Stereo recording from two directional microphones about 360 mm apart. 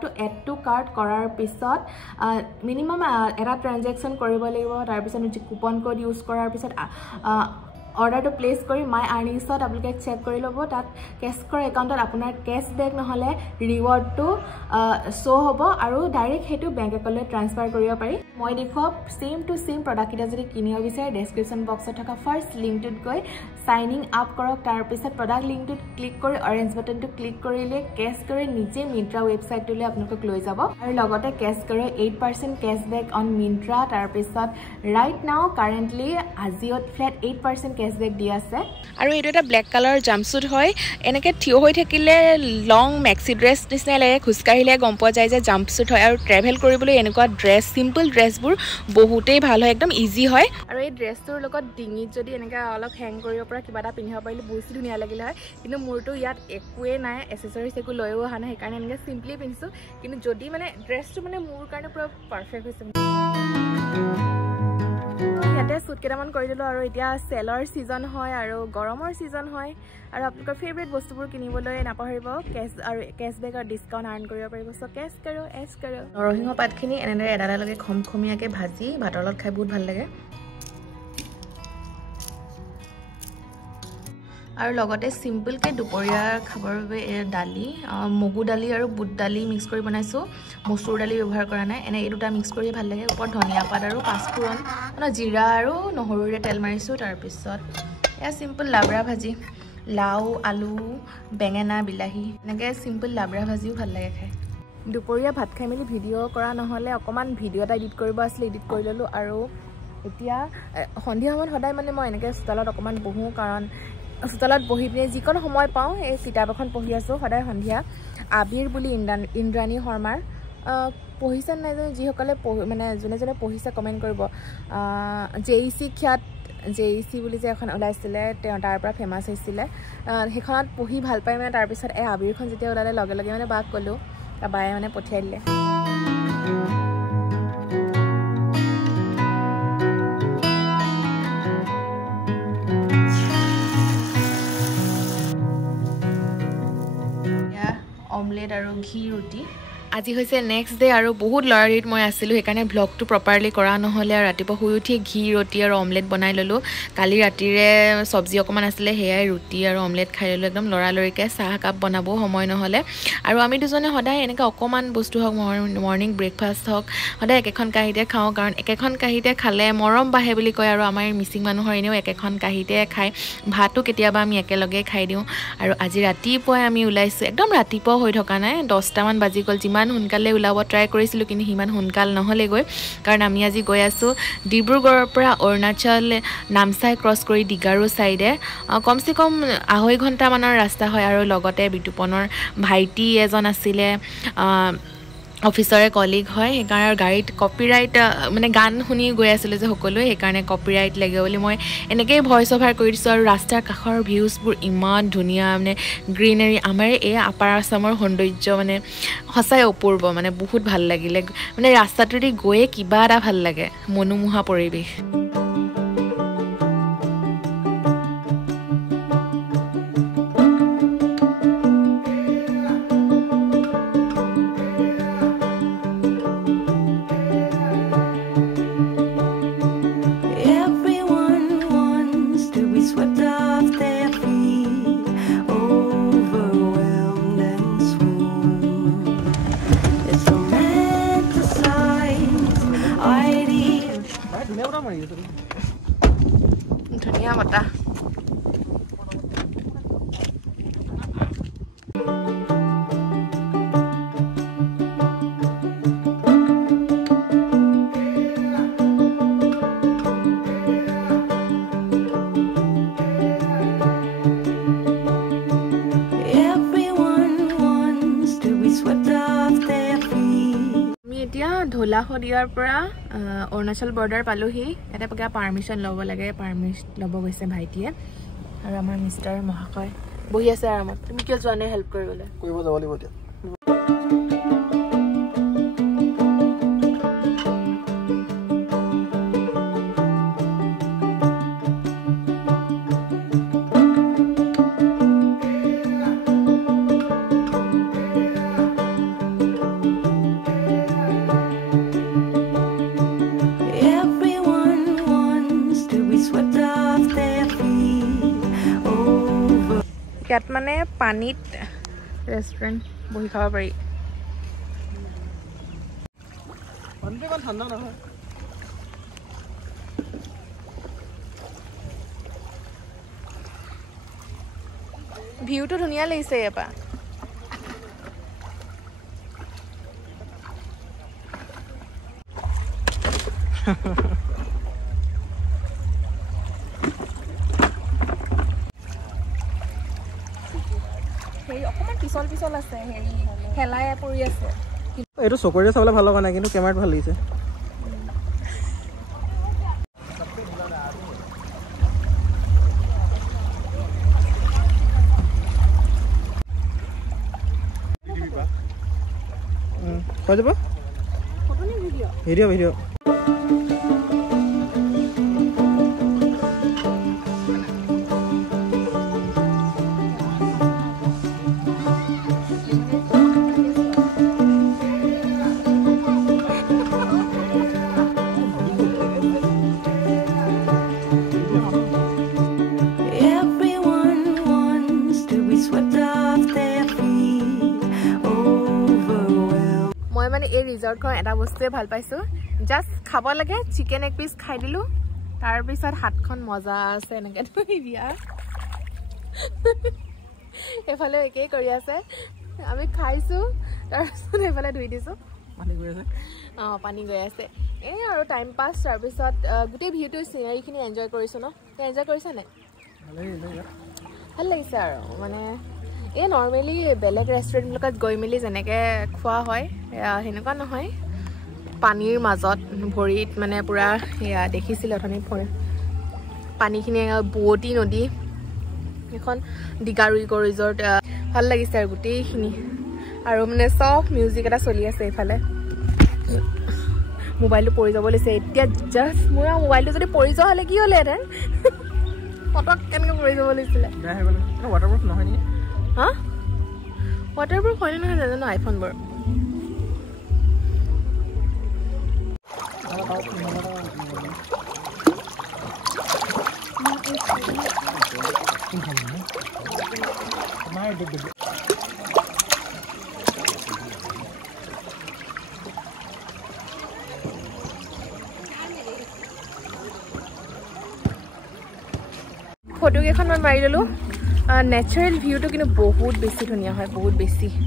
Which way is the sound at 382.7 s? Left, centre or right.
Centre.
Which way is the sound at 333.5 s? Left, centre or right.
Centre.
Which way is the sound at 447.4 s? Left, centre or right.
Centre.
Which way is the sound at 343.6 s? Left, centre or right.
Centre.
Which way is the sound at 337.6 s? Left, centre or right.
Centre.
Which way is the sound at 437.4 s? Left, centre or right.
Centre.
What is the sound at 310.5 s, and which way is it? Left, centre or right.
Speech, centre.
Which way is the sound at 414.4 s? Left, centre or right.
Centre.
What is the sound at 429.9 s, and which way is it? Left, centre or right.
A woman's voice, centre.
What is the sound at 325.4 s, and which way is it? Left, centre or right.
Speech, centre.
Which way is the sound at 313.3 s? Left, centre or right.
Centre.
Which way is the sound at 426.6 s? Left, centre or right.
Centre.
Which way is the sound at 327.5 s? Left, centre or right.
Centre.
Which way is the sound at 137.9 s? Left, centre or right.
Centre.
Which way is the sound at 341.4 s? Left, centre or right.
Centre.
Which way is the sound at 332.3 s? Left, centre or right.
Centre.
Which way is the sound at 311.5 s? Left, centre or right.
Centre.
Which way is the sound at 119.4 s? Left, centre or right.
Centre.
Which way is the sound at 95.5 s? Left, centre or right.
Centre.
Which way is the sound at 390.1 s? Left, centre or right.
Centre.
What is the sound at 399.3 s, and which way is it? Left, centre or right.
Speech, centre.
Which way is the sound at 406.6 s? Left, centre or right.
Centre.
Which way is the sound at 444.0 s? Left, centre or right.
Centre.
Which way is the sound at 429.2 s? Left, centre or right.
Centre.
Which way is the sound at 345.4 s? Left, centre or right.
Centre.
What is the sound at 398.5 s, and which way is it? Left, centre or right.
Boat, centre.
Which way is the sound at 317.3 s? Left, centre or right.
Centre.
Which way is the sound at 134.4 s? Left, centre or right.
Centre.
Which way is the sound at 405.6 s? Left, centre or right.
Centre.